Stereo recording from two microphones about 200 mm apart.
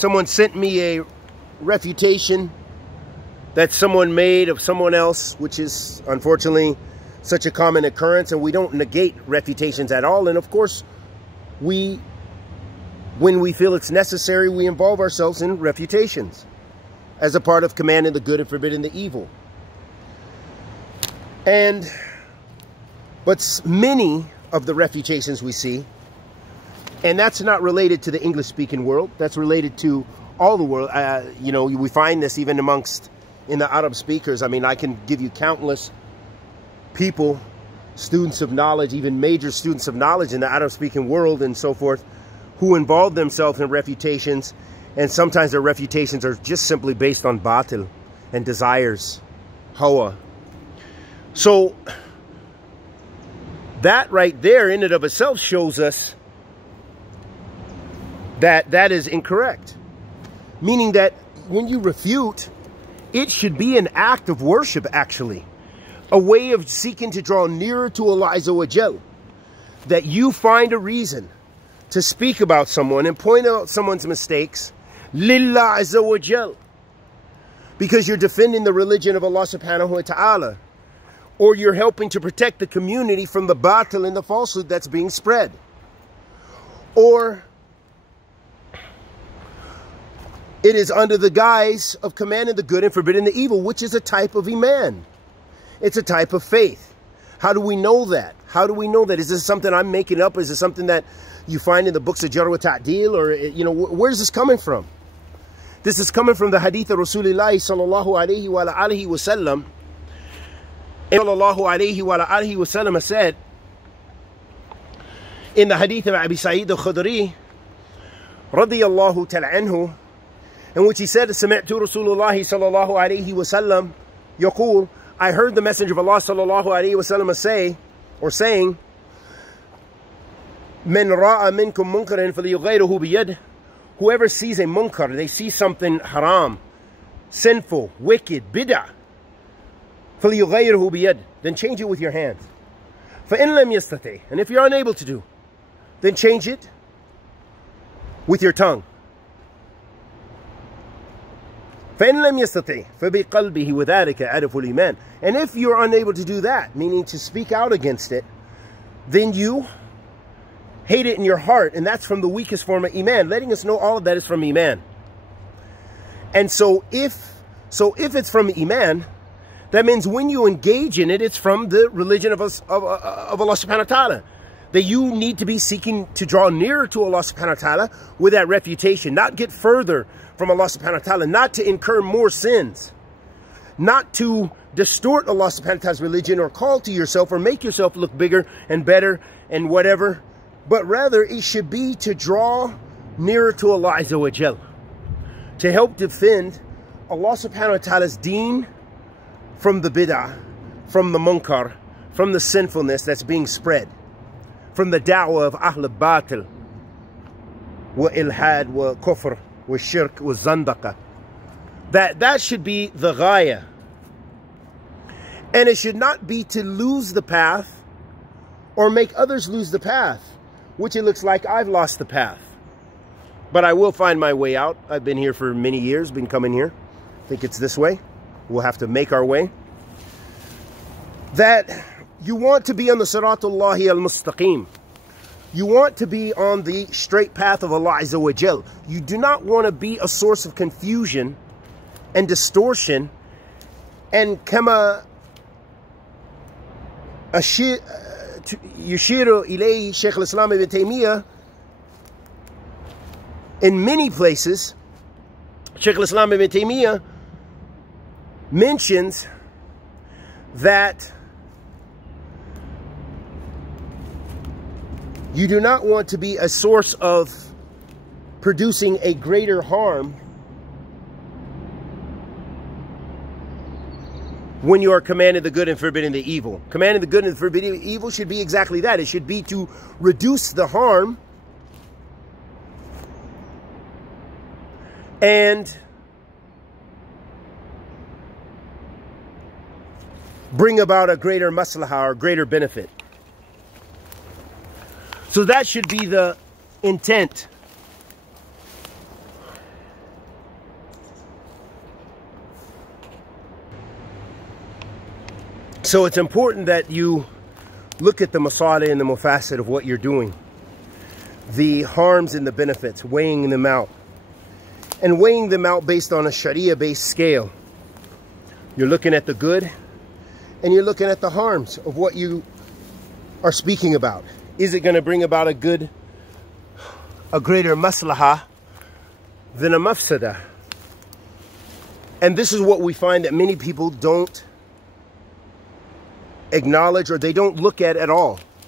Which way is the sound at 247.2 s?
15° right (ahead or behind).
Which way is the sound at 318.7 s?
10° right (ahead or behind).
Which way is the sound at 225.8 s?
10° right (ahead or behind).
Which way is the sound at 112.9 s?
10° right (ahead or behind).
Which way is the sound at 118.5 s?
10° right (ahead or behind).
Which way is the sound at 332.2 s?
5° right (ahead or behind).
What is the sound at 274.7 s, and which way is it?
A man's voice, 10° right (ahead or behind).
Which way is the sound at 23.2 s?
20° right (ahead or behind).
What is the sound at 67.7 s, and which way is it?
Speech, 25° right (ahead or behind).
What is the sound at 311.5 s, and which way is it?
Speech, 10° right (ahead or behind).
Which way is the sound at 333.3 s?
10° right (ahead or behind).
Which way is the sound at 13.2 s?
15° right (ahead or behind).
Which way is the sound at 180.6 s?
15° right (ahead or behind).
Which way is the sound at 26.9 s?
15° right (ahead or behind).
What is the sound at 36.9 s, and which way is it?
Speech, 15° right (ahead or behind).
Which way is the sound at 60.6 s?
15° right (ahead or behind).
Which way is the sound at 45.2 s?
15° right (ahead or behind).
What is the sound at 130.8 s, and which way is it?
A man's voice, 15° right (ahead or behind).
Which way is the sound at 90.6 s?
15° right (ahead or behind).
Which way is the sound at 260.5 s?
10° right (ahead or behind).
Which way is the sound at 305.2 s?
Centre (ahead or behind).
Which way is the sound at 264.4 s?
10° right (ahead or behind).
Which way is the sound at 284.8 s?
10° right (ahead or behind).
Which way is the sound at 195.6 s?
10° right (ahead or behind).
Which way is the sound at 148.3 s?
10° right (ahead or behind).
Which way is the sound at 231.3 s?
15° right (ahead or behind).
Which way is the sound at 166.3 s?
15° right (ahead or behind).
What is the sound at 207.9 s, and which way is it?
Speech, 15° right (ahead or behind).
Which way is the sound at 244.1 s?
15° right (ahead or behind).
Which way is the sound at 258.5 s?
15° right (ahead or behind).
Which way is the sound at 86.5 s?
15° right (ahead or behind).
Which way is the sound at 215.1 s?
10° right (ahead or behind).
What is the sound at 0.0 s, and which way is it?
Speech, 5° right (ahead or behind).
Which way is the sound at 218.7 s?
20° right (ahead or behind).